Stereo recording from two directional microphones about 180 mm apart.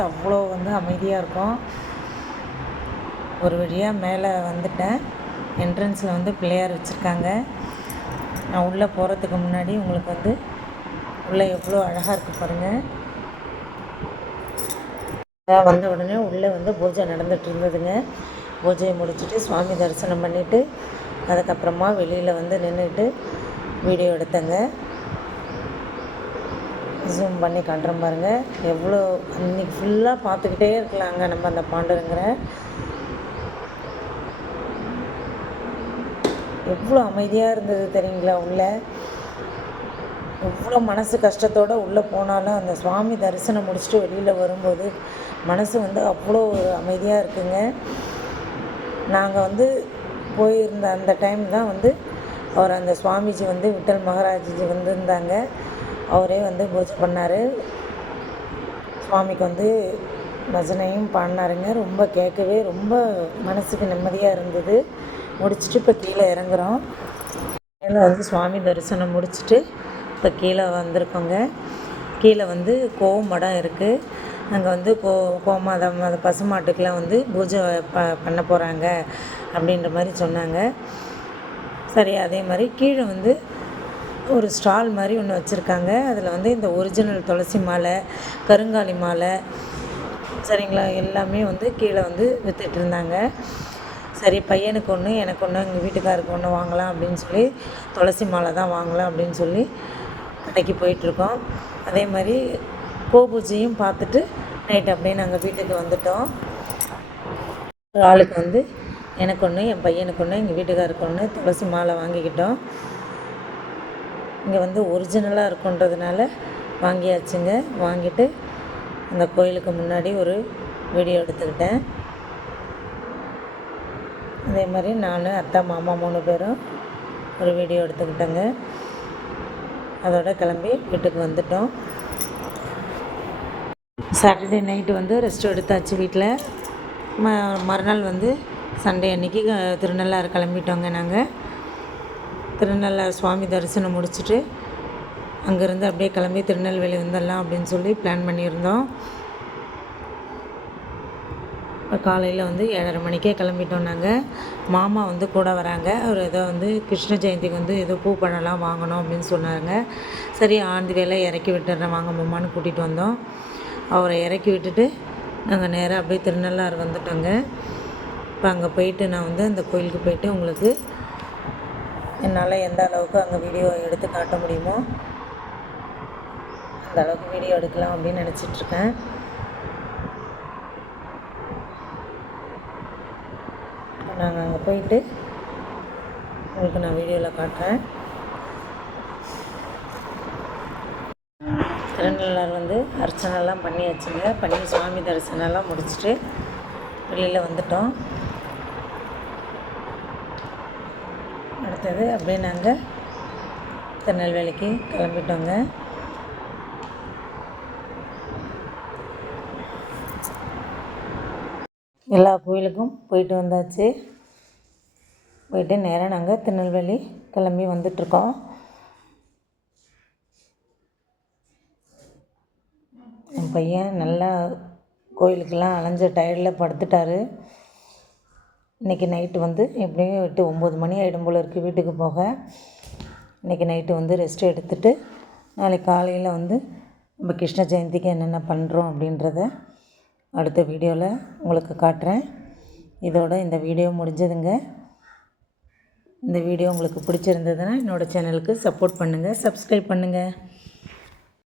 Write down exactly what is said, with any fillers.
அவ்வளோ வந்து அமைதியாக இருக்கும். ஒரு வழியாக மேலே வந்துட்டேன். என்ட்ரன்ஸில் வந்து பிள்ளையார் வச்சுருக்காங்க. நான் உள்ளே போகிறதுக்கு முன்னாடி உங்களுக்கு வந்து உள்ளே எவ்வளோ அழகாக இருக்குது பாருங்கள். வந்த உடனே உள்ளே வந்து பூஜை நடந்துகிட்டு இருந்ததுங்க. பூஜையை முடிச்சுட்டு சுவாமி தரிசனம் பண்ணிவிட்டு அதுக்கப்புறமா வெளியில் வந்து நின்றுட்டு வீடியோ எடுத்தேங்க. ஜூம் பண்ணி காட்டுறேன் பாருங்கள். எவ்வளோ அன்றைக்கி ஃபுல்லாக பார்த்துக்கிட்டே இருக்கலாங்க நம்ம அந்த பாண்டவங்கிற. எவ்வளோ அமைதியாக இருந்தது தெரியுங்களா. உள்ளே எவ்வளோ மனசு கஷ்டத்தோடு உள்ளே போனாலும் அந்த சுவாமி தரிசனம் முடிச்சுட்டு வெளியில் வரும்போது மனசு வந்து அவ்வளோ ஒரு அமைதியாக இருக்குங்க. நாங்கள் வந்து போயிருந்த அந்த டைம் தான் வந்து அவர் அந்த சுவாமிஜி வந்து விட்டல் மகாராஜ்ஜி வந்துருந்தாங்க. அவரே வந்து பூஜை பண்ணார். சுவாமிக்கு வந்து பஜனையும் பாடினாருங்க. ரொம்ப கேட்கவே ரொம்ப மனசுக்கு நிம்மதியாக இருந்தது. முடிச்சுட்டு இப்போ கீழே இறங்குறோம். மேலே வந்து சுவாமி தரிசனம் முடிச்சுட்டு இப்போ கீழே வந்திருக்கோங்க. கீழே வந்து கோமடம் இருக்குது. அங்கே வந்து கோ கோமாதம் அந்த பசுமாட்டுக்கெலாம் வந்து பூஜை ப பண்ண போகிறாங்க அப்படின்ற மாதிரி சொன்னாங்க. சரி, அதே மாதிரி கீழே வந்து ஒரு ஸ்டால் மாதிரி ஒன்று வச்சுருக்காங்க. அதில் வந்து இந்த ஒரிஜினல் துளசி மாலை, கருங்காலி மாலை, சரிங்களா, எல்லாமே வந்து கீழே வந்து விற்றுட்டு இருந்தாங்க. சரி, பையனுக்கு ஒன்று எனக்கு ஒன்று எங்கள் வீட்டுக்காருக்கு ஒன்று வாங்கலாம் அப்படின்னு சொல்லி துளசி மாலை தான் வாங்கலாம் அப்படின்னு சொல்லி கடைக்கு போயிட்டுருக்கோம். அதே மாதிரி கோபூஜையும் பார்த்துட்டு நைட் அப்படியே நாங்கள் வீட்டுக்கு வந்துட்டோம். ஒரு ஆளுக்கு வந்து எனக்கு ஒன்று என் பையனுக்கு ஒன்று எங்கள் வீட்டுக்காருக்கு ஒன்று துளசி மாலை வாங்கிக்கிட்டோம். இங்கே வந்து ஒரிஜினலாக இருக்குன்றதுனால வாங்கியாச்சுங்க. வாங்கிட்டு அந்த கோயிலுக்கு முன்னாடி ஒரு வீடியோ எடுத்துக்கிட்டேன். அதே மாதிரி நான் அத்தை மாமா மூணு பேரும் ஒரு வீடியோ எடுத்துக்கிட்டேங்க. அதோட கிளம்பி வீட்டுக்கு வந்துட்டோம். சாட்டர்டே நைட்டு வந்து ரெஸ்ட் எடுத்தாச்சு வீட்டில். ம மறுநாள் வந்து சண்டே அன்றைக்கி திருநள்ளாறு கிளம்பிட்டோங்க. நாங்கள் திருநள்ளாறு சுவாமி தரிசனம் முடிச்சுட்டு அங்கேருந்து அப்படியே கிளம்பி திருநெல்வேலி வந்துடலாம் அப்படின்னு சொல்லி பிளான் பண்ணியிருந்தோம். காலையில் வந்து ஏழரை மணிக்கே கிளம்பிட்டோம் நாங்கள். மாமா வந்து கூட வராங்க. அவர் ஏதோ வந்து கிருஷ்ண ஜெயந்திக்கு வந்து ஏதோ பூ பழம்லாம் வாங்கணும் அப்படின்னு சொன்னாங்க. சரி, ஆந்தி வேலை இறக்கி விட்டுறேன் வாங்க மாமான்னு கூட்டிகிட்டு வந்தோம். அவரை இறக்கி விட்டுட்டு நாங்கள் நேராக அப்படியே திருநள்ளாறு வந்துட்டோங்க. இப்போ அங்கே போயிட்டு நான் வந்து அந்த கோயிலுக்கு போயிட்டு உங்களுக்கு என்னால் எந்த அளவுக்கு அங்கே வீடியோ எடுத்து காட்ட முடியுமோ அந்த அளவுக்கு வீடியோ எடுக்கலாம் அப்படின்னு நினச்சிட்ருக்கேன். நாங்கள் அங்கே போயிட்டு உங்களுக்கு நான் வீடியோவில் காட்டுறேன். திருநள்ளாறு வந்து அர்ச்சனைலாம் பண்ணி வச்சுங்க. பண்ணி சுவாமி தரிசனம்லாம் முடிச்சுட்டு வெளியில் வந்துட்டோம். அடுத்தது அப்படியே நாங்கள் திருநெல்வேலிக்கு கிளம்பிட்டோங்க. எல்லா கோயிலுக்கும் போயிட்டு வந்தாச்சு. போயிட்டு நேராக நாங்கள் திருநெல்வேலி கிளம்பி வந்துட்ருக்கோம். என் பையன் நல்லா கோயிலுக்கெல்லாம் அலைஞ்ச டயர்டில் படுத்துட்டார். இன்றைக்கி நைட்டு வந்து எப்படியும் எட்டு ஒம்பது மணி ஆகிடும் போல் இருக்குது வீட்டுக்கு போக. இன்றைக்கி நைட்டு வந்து ரெஸ்ட் எடுத்துகிட்டு நாளைக்கு காலையில் வந்து நம்ம கிருஷ்ண ஜெயந்திக்கு என்னென்ன பண்ணுறோம் அப்படின்றத அடுத்த வீடியோவில் உங்களுக்கு காட்டுறேன். இதோட இந்த வீடியோ முடிஞ்சதுங்க. இந்த வீடியோ உங்களுக்கு பிடிச்சிருந்ததுன்னா என்னோடய சேனலுக்கு சப்போர்ட் பண்ணுங்கள், சப்ஸ்கிரைப் பண்ணுங்கள்.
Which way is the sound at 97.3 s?
5° left (ahead or behind).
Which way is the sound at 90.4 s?
5° left (ahead or behind).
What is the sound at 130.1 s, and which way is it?
A woman's voice, 5° left (ahead or behind).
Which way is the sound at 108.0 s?
Centre (ahead or behind).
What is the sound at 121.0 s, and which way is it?
A woman's voice, centre (ahead or behind).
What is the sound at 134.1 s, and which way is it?
A woman's voice, centre (ahead or behind).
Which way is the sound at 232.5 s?
Centre (ahead or behind).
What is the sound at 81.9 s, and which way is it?
A woman's voice, 10° left (ahead or behind).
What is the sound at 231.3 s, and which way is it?
A woman's voice, 45° left (ahead or behind).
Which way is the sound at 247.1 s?
10° left (ahead or behind).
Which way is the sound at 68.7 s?
5° left (ahead or behind).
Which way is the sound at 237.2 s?
Centre (ahead or behind).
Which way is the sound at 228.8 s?
5° left (ahead or behind).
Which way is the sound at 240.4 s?
5° left (ahead or behind).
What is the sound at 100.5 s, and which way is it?
A woman's voice, 5° left (ahead or behind).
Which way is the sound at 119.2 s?
Centre (ahead or behind).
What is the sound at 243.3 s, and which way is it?
A woman's voice, 5° left (ahead or behind).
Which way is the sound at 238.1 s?
45° left (ahead or behind).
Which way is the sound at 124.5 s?
5° left (ahead or behind).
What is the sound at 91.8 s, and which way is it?
A woman's voice, 5° left (ahead or behind).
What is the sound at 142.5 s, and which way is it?
Speech, centre (ahead or behind).